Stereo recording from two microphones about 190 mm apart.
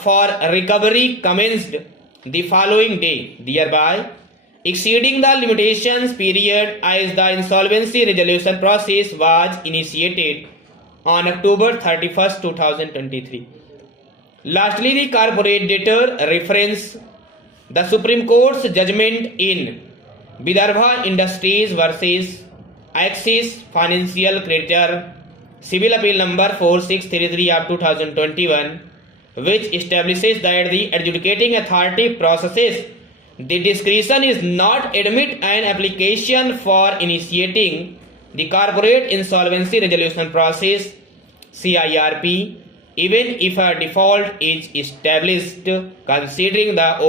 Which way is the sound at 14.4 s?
40° left (ahead or behind).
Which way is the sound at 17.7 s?
40° left (ahead or behind).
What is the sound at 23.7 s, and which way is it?
Speech, 40° left (ahead or behind).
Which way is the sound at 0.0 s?
40° left (ahead or behind).